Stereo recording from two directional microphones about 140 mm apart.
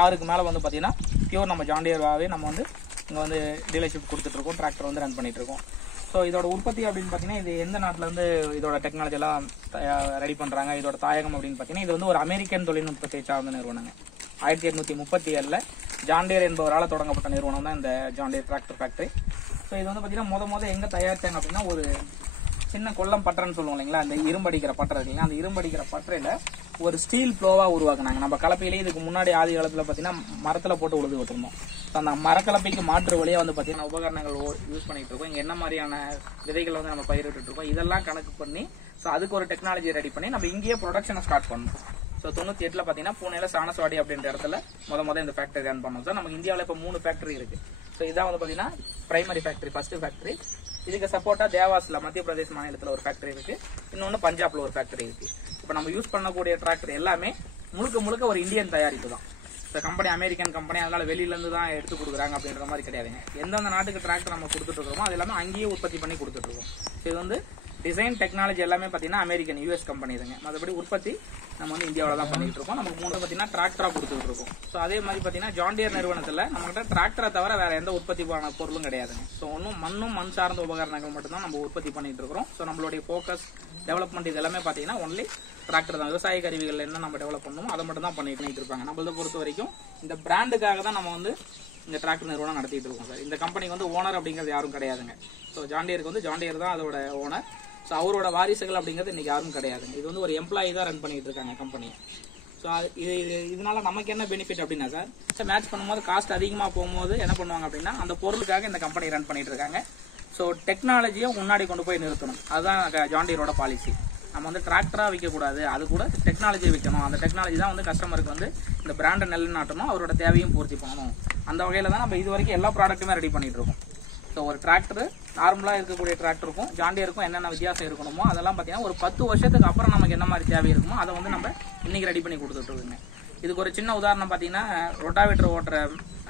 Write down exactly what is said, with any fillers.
ஆறுக்கு மேலே வந்து பார்த்தீங்கன்னா பியூர் நம்ம ஜான் டியர்வாகவே நம்ம வந்து இங்கே வந்து டீலர்ஷிப் கொடுத்துட்ருக்கோம், டிராக்டர் வந்து ரன் பண்ணிகிட்ருக்கோம். ஸோ இதோட உற்பத்தி அப்படின்னு பார்த்தீங்கன்னா இது எந்த நாட்டில் வந்து இதோட டெக்னாலஜிலாம் ரெடி பண்ணுறாங்க, இதோட தாயகம் அப்படின்னு பார்த்தீங்கன்னா இது வந்து ஒரு அமெரிக்கன் தொழில்நுட்பத்தை சார்ந்த நிறுவனங்க. ஆயிரத்தி எட்நூற்றி முப்பத்தி ஏழில் ஜான் டியர் என்பவரால் தொடங்கப்பட்ட நிறுவனம் தான் இந்த John dear tractor factory. So இது வந்து பார்த்தீங்கன்னா முத முத எங்கே தயாரித்தாங்க அப்படின்னா ஒரு சின்ன கொல்லம் பட்டறைன்னு சொல்லுவோம் இல்லைங்களா, அந்த இரும்படிக்கிற பட்டறை இல்லைங்களா, அந்த இரும்படிக்கிற பட்டறையில் ஒரு ஸ்டீல் ப்ளோவா உருவாக்குனாங்க. நம்ம கலப்பையிலேயே இதுக்கு முன்னாடி ஆதி காலத்தில் பார்த்தீங்கன்னா மரத்தில் போட்டு உழுது விட்டுருந்தோம். அந்த மரக்கலப்பைக்கு மாற்று வழியாக வந்து பார்த்தீங்கன்னா உபகரணங்கள் யூஸ் பண்ணிட்டு இருக்கோம். இங்கே என்ன மாதிரியான விதைகள் வந்து நம்ம பயிரிட்டு இருக்கோம் இதெல்லாம் கணக்கு பண்ணி ஸோ அதுக்கு ஒரு டெக்னாலஜி ரெடி பண்ணி நம்ம இங்கேயே ப்ரொடக்ஷனை ஸ்டார்ட் பண்ணணும். ஸோ தொண்ணூற்றி எட்டில் பார்த்தீங்கன்னா பூனேல சாணஸ்வாடி அப்படின்ற இடத்துல முத முத இந்த ஃபேக்டரி ரன் பண்ணோம். சார் நமக்கு இந்தியாவில் இப்போ மூணு ஃபேக்டரி இருக்கு. ஸோ இதான் வந்து பார்த்தீங்கன்னா பிரைமரி ஃபேக்டரி, ஃபர்ஸ்ட் ஃபேக்டரி. இதுக்கு சப்போர்ட்டா தேவாஸ்ல மத்திய பிரதேஷ் மாநிலத்தில் ஒரு ஃபேக்டரி இருக்கு, இன்னொன்று பஞ்சாப்ல ஒரு ஃபேக்டரி இருக்கு. இப்போ நம்ம யூஸ் பண்ணக்கூடிய டிராக்டர் எல்லாமே முழுக்க முழுக்க ஒரு இந்தியன் தயாரிப்பு தான். இந்த கம்பெனி அமெரிக்கன் கம்பெனி, அதனால வெளியில இருந்து தான் எடுத்து கொடுக்குறாங்க அப்படின்ற மாதிரி கிடையாதுங்க. எந்தெந்த நாட்டுக்கு டிராக்டர் நம்ம கொடுத்துட்டு இருக்கோமோ அது எல்லாமே அங்கேயே உற்பத்தி பண்ணி கொடுத்துட்டு இருக்கோம். இது வந்து டிசைன் டெக்னாலஜி எல்லாமே பார்த்தீங்கன்னா அமெரிக்கன் யூஎஸ் கம்பெனி இதுங்க. மற்றபடி உற்பத்தி நம்ம வந்து இந்தியாவில் தான் பண்ணிட்டு இருக்கோம். நமக்கு மூணு பார்த்தீங்கன்னா டிராக்டரா கொடுத்துட்டு இருக்கோம். ஸோ அதே மாதிரி பார்த்தீங்கன்னா ஜான் டியர் நிறுவனத்தில் நம்மகிட்ட டிராக்டரை தவிர வேற எந்த உற்பத்தி பொருளும் கிடையாதுங்க. ஸோ ஒன்றும் மண்ணும் மண் சார்ந்த உபகரணங்கள் மட்டும்தான் நம்ம உற்பத்தி பண்ணிட்டு இருக்கிறோம். ஸோ நம்மளுடைய ஃபோக்கஸ் டெவலப்மெண்ட் இது எல்லாமே பார்த்தீங்கன்னா ஒன்லி டிராக்டர் தான். விவசாய கருவிகள் என்ன நம்ம டெவலப் பண்ணணும் அதை மட்டும் தான் பண்ணிட்டு இருப்பாங்க. நம்மளை பொறுத்த வரைக்கும் இந்த பிராண்டுக்காக தான் நம்ம வந்து இந்த டிராக்டர் நிறுவனம் நடத்திட்டு இருக்கோம் சார். இந்த கம்பெனிக்கு வந்து ஓனர் அப்படிங்கிறது யாரும் கிடையாதுங்க. ஸோ ஜான் டியருக்கு வந்து ஜான் டியர் தான் அதோட ஓனர். ஸோ அவரோட வாரிசுகள் அப்படிங்கிறது இன்னைக்கு யாரும் கிடையாதுங்க. இது வந்து ஒரு எம்ப்ளாயி தான் ரன் பண்ணிட்டு இருக்காங்க கம்பெனியை. ஸோ இது இதனால நமக்கு என்ன பெனிஃபிட் அப்படின்னா சார், ஸோ மேட்ச் பண்ணும்போது காஸ்ட் அதிகமாக போகும்போது என்ன பண்ணுவாங்க அப்படின்னா அந்த பொருளுக்காக இந்த கம்பெனி ரன் பண்ணிட்டு இருக்காங்க. ஸோ டெக்னாலஜியை முன்னாடி கொண்டு போய் நிறுத்தணும், அதுதான் ஜான் டியரோட பாலிசி. நம்ம வந்து டிராக்டரா விற்கக்கூடாது, அது கூட டெக்னாலஜி விற்கணும். அந்த டெக்னாலஜி தான் வந்து கஸ்டமருக்கு வந்து இந்த பிராண்டை நிலைநாட்டணும், அவரோட தேவையும் பூர்த்தி பண்ணணும். அந்த வகையில் தான் நம்ம இது வரைக்கும் எல்லா ப்ராடக்ட்டுமே ரெடி பண்ணிட்டு இருக்கோம். ஸோ ஒரு டிராக்டர் நார்மலாக இருக்கக்கூடிய டிராக்டருக்கும் ஜான் டியருக்கும் என்னென்ன வித்தியாசம் இருக்கணுமோ அதெல்லாம் பார்த்தீங்கன்னா ஒரு பத்து வருஷத்துக்கு அப்புறம் நமக்கு என்ன மாதிரி தேவை இருக்குமோ அதை வந்து நம்ம இன்னைக்கு ரெடி பண்ணி கொடுத்துட்டு இருக்கோங்க. இதுக்கு ஒரு சின்ன உதாரணம் பார்த்தீங்கன்னா ரொட்டாவேட்டர் ஓட்டுற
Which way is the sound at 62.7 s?
20° right (ahead or behind).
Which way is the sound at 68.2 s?
15° right (ahead or behind).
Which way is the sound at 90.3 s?
5° right (ahead or behind).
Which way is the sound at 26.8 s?
20° right (ahead or behind).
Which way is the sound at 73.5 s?
15° right (ahead or behind).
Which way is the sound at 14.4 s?
15° right (ahead or behind).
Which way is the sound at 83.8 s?
15° right (ahead or behind).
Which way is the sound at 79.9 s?
15° right (ahead or behind).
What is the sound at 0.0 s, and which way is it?
Speech, 10° right (ahead or behind).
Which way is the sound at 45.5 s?
20° right (ahead or behind).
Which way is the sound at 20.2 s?
15° right (ahead or behind).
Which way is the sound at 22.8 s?
20° right (ahead or behind).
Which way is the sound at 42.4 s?
15° right (ahead or behind).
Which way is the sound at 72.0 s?
20° right (ahead or behind).